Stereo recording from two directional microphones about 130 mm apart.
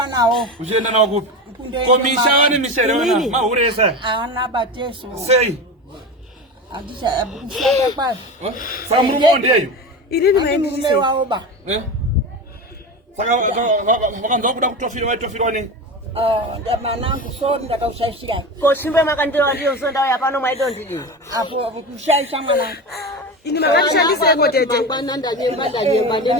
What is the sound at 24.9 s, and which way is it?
Speech, 30° left (ahead or behind).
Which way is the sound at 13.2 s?
70° right (ahead or behind).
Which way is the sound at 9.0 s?
40° right (ahead or behind).